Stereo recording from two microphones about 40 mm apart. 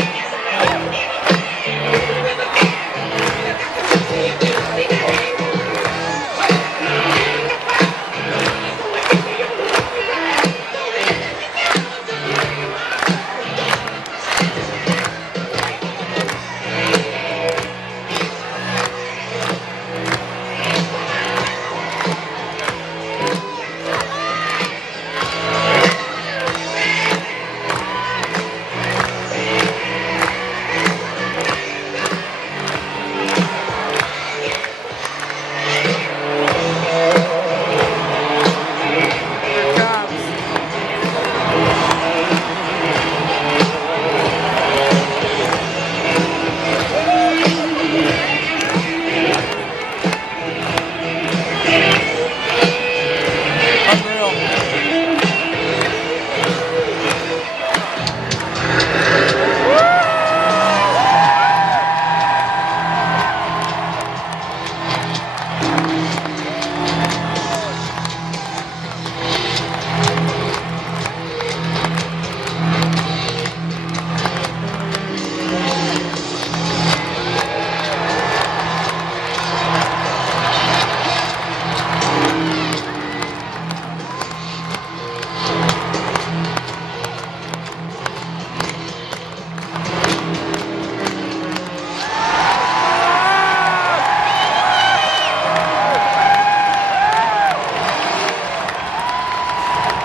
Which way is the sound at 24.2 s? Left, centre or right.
Centre.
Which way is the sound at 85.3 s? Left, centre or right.
Centre.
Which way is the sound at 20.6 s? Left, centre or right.
Centre.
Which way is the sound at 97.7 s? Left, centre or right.
Left.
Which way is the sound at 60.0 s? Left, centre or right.
Left.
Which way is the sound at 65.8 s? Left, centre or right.
Centre.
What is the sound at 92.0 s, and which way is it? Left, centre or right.
Vehicle, centre.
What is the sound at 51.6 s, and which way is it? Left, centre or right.
Music, centre.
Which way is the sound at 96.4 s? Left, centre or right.
Left.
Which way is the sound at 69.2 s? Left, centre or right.
Centre.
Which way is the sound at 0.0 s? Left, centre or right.
Centre.